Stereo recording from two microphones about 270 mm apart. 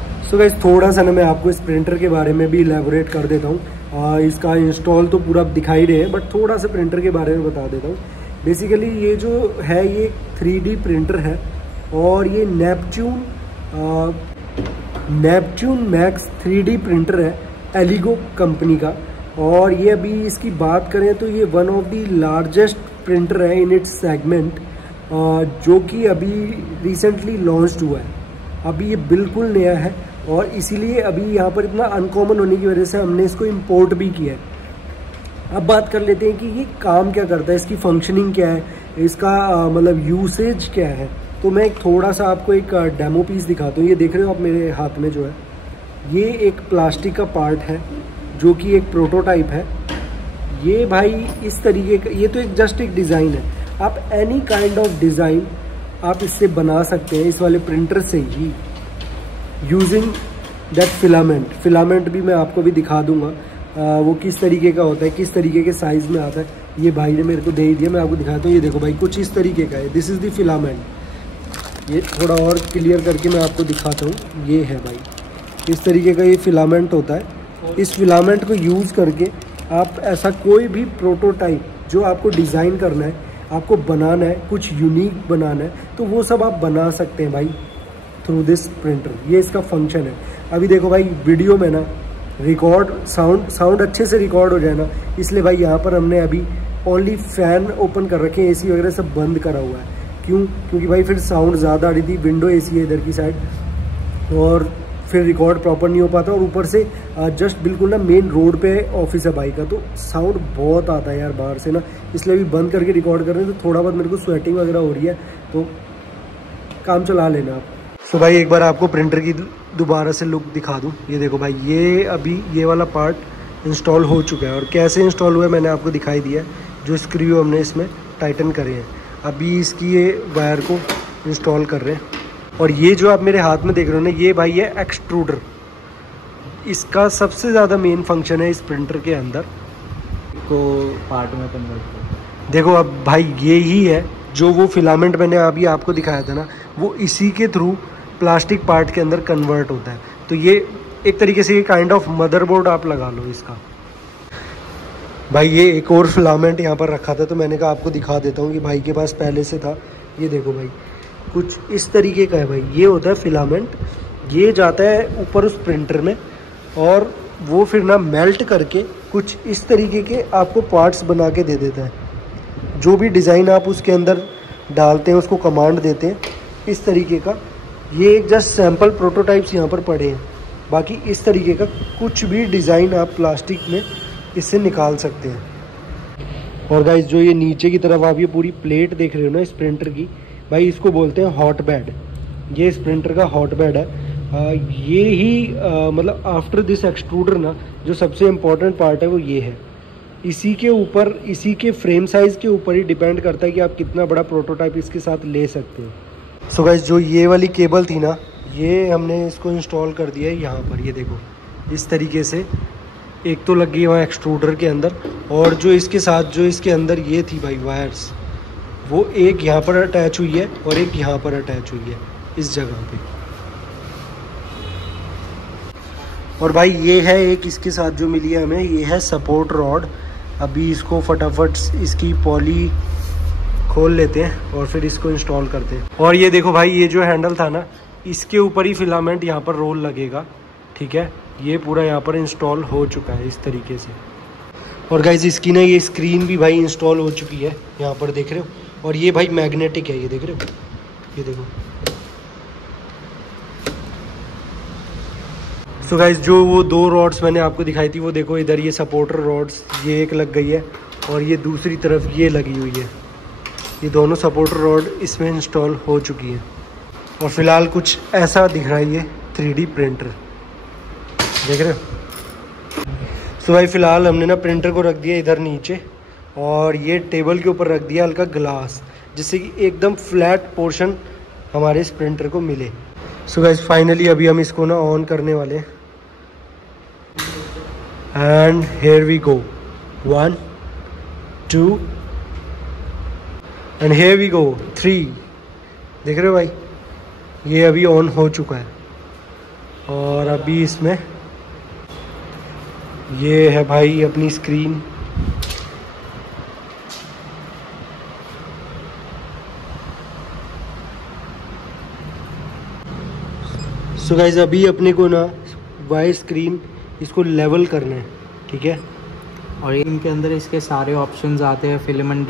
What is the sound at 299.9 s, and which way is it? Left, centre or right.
Speech, centre.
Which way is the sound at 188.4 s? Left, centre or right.
Right.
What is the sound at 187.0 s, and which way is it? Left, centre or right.
Speech, centre.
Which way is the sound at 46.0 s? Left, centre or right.
Centre.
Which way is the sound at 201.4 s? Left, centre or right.
Centre.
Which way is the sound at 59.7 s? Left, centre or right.
Centre.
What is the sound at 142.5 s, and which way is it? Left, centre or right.
A man's voice, centre.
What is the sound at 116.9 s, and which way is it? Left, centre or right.
A man's voice, centre.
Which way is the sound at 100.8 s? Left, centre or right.
Centre.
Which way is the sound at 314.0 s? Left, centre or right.
Centre.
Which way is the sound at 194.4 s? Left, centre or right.
Right.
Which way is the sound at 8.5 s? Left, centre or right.
Centre.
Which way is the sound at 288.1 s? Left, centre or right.
Centre.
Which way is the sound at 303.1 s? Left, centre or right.
Centre.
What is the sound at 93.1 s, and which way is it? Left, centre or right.
Speech, centre.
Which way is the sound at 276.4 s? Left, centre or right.
Centre.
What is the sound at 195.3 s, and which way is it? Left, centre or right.
Speech, centre.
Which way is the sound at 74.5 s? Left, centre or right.
Centre.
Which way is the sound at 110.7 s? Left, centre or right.
Centre.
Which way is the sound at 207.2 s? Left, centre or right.
Centre.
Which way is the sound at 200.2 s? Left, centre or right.
Centre.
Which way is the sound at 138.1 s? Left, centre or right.
Centre.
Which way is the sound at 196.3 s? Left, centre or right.
Right.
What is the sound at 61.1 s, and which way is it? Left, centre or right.
Speech, centre.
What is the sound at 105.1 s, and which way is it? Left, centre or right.
Speech, centre.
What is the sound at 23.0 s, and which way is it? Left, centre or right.
A man's voice, centre.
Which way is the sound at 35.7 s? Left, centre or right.
Centre.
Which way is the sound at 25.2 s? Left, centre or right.
Centre.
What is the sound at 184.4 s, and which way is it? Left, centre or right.
Speech, centre.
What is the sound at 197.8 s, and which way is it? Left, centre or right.
Speech, centre.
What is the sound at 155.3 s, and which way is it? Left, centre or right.
A man's voice, centre.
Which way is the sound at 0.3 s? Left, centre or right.
Centre.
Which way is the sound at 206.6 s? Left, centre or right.
Centre.